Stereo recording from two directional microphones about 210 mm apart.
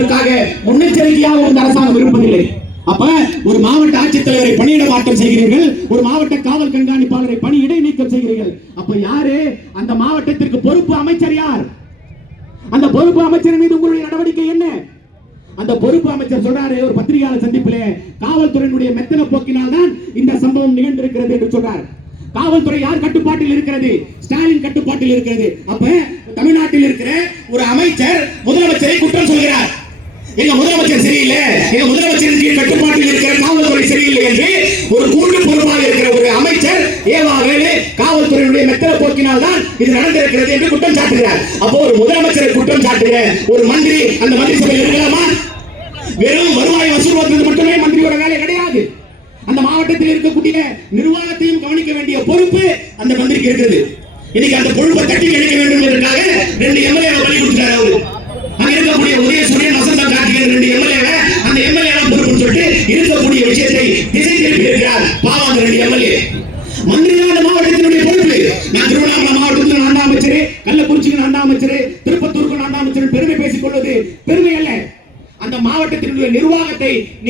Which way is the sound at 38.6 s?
45° right (ahead or behind).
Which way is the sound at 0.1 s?
50° left (ahead or behind).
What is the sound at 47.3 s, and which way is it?
A man's voice, 45° right (ahead or behind).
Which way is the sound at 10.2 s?
30° left (ahead or behind).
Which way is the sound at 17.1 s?
30° left (ahead or behind).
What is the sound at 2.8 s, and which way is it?
A man's voice, 20° right (ahead or behind).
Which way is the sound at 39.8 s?
45° right (ahead or behind).